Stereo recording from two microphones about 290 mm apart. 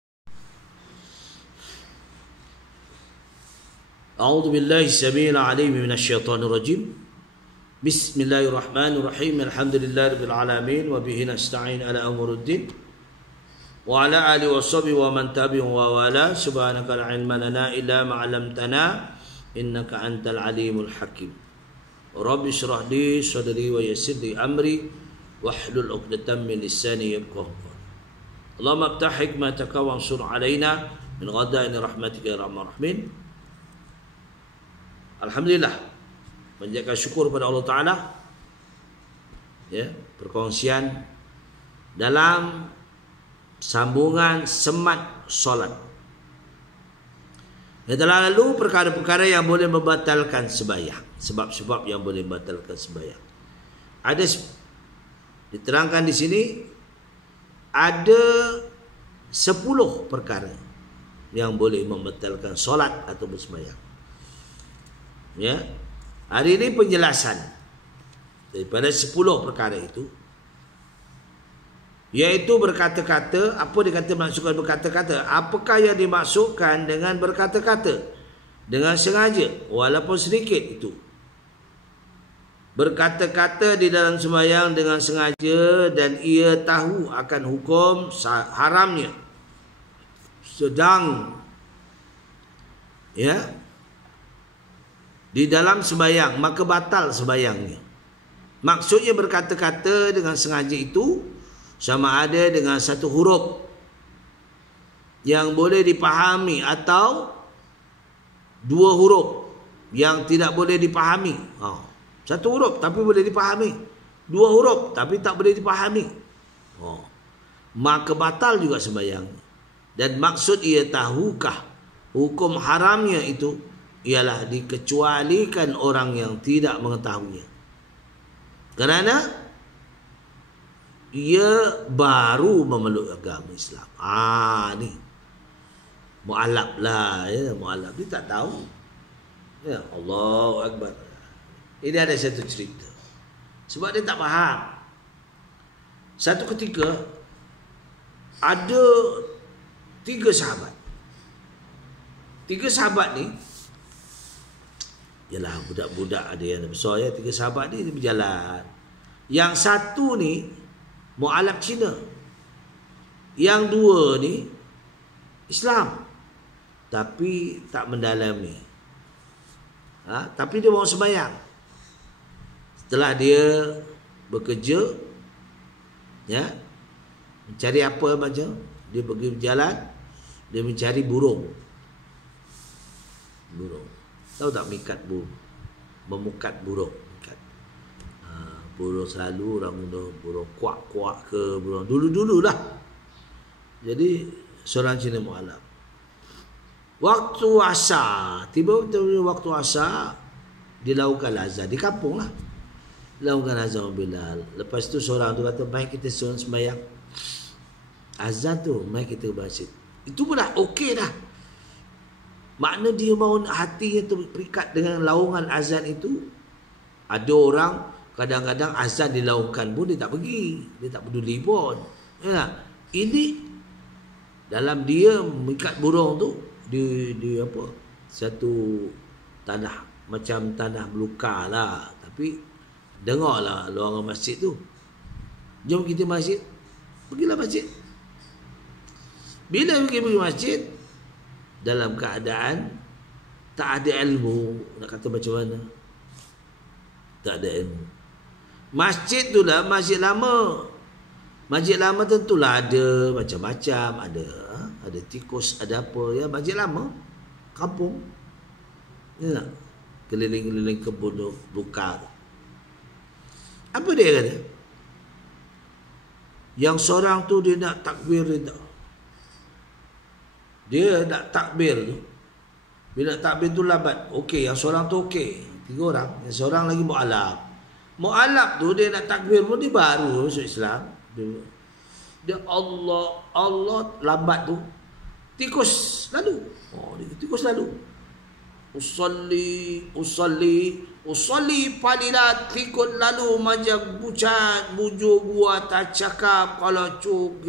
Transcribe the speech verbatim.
أعوذ بالله السميع العليم من الشيطان الرجيم بسم الله الرحمن الرحيم الحمد لله رب العالمين وبه نستعين على أمور الدين وعلى آله وصحبه ومن تبعهم ووالاه سبحانك لا علم لنا إلا ما علمتنا إنك أنت العليم الحكيم رب اشرح لي صدري ويسر لي أمري واحلل عقدة من لساني يفقهوا قولي اللهم افتح حكمتك وانصر علينا من غدائن رحمتك يا أرحم الراحمين. Alhamdulillah, panjatkan syukur kepada Allah Ta'ala, ya, perkongsian dalam sambungan semat solat. Yang telah lalu perkara-perkara yang boleh membatalkan sembahyang, sebab-sebab yang boleh membatalkan sembahyang. Ada diterangkan di sini ada sepuluh perkara yang boleh membatalkan solat atau sembahyang. Ya, hari ini penjelasan daripada sepuluh perkara itu, yaitu berkata-kata. Apa dikata maksudkan berkata-kata? Apakah yang dimaksudkan dengan berkata-kata dengan sengaja walaupun sedikit itu? Berkata-kata di dalam sembahyang dengan sengaja dan ia tahu akan hukum haramnya, sedang ya di dalam sembahyang, maka batal sembahyangnya. Maksudnya berkata-kata dengan sengaja itu sama ada dengan satu huruf yang boleh dipahami atau dua huruf yang tidak boleh dipahami. Ha. Satu huruf tapi boleh dipahami, dua huruf tapi tak boleh dipahami. Ha. Maka batal juga sembahyang. Dan maksud ia tahukah hukum haramnya itu ialah dikecualikan orang yang tidak mengetahuinya, kerana ia baru memeluk agama Islam. Ah ni mu'alab lah, ya, mu'alab dia tak tahu. Ya, Allahu Akbar. Ini ada satu cerita. Sebab dia tak faham. Satu ketika ada tiga sahabat. Tiga sahabat ni, yalah budak-budak ada yang besar, ya. Tiga sahabat ni dia berjalan. Yang satu ni mu'alab Cina, yang dua ni Islam tapi tak mendalami, ha? Tapi dia mau sembahyang. Setelah dia bekerja, ya, mencari apa macam, dia pergi berjalan, dia mencari burung. Burung. Tahu tak mikat burung? Memukat burung. Mikat. Ha, burung selalu orang guna burung kuak-kuak ke burung. Dulu-dulu lah. Jadi seorang Cina mu'alab. Waktu asar. Tiba-tiba waktu asar dilakukan azan. Di kampung lah. Dilakukan azan Bilal. Lepas tu seorang tu kata, mari kita seorang sembahyang. Azan tu, mari kita ke masjid. Itu pun dah okey dah. Makna dia mahu hatinya tu terikat dengan laungan azan itu. Ada orang kadang-kadang azan dilaungkan pun dia tak pergi, dia tak peduli pun. Ya, ini dalam dia mengikat burung tu di di apa? Satu tanah macam tanah belukar lah. Tapi dengarlah luaran masjid tu. Jom kita masjid. Pergilah masjid. Bila pergi pergi masjid, dalam keadaan tak ada ilmu, nak kata macam mana, tak ada ilmu. Masjid tu lah masjid lama. Masjid lama tentulah ada macam-macam, ada ada tikus, ada apa, ya, masjid lama kampung, ya, keliling-keliling kebun tu buka. Apa dia kata? Yang seorang tu dia nak takbir, dia tak Dia nak takbir tu. Bila takbir tu lambat. Okey, yang seorang tu okey. Tiga orang. Yang seorang lagi mu'alab. Mu'alab tu dia nak takbir pun dia baru masuk Islam. Dia, dia Allah, Allah lambat tu. Tikus lalu. Oh, dia tikus lalu. Usalli, usalli, usalli padilah tikus lalu macam bucat, bujuk buat tak cakap kalau cuk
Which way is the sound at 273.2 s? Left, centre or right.
Right.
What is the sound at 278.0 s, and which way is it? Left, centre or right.
A man's voice, right.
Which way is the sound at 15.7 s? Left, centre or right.
Right.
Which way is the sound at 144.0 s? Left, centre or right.
Right.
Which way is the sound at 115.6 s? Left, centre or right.
Right.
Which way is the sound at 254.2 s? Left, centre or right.
Right.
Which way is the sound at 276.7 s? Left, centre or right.
Centre.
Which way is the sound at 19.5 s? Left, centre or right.
Right.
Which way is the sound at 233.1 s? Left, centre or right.
Right.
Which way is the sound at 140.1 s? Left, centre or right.
Right.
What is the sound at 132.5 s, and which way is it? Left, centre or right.
A man's voice, right.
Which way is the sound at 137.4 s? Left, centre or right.
Right.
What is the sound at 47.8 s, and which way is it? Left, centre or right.
A man's voice, centre.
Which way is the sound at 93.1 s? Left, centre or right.
Right.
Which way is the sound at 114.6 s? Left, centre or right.
Centre.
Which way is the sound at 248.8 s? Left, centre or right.
Right.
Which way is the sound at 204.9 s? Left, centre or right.
Right.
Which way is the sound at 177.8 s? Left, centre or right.
Right.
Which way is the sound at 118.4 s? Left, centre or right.
Right.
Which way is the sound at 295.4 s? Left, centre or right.
Centre.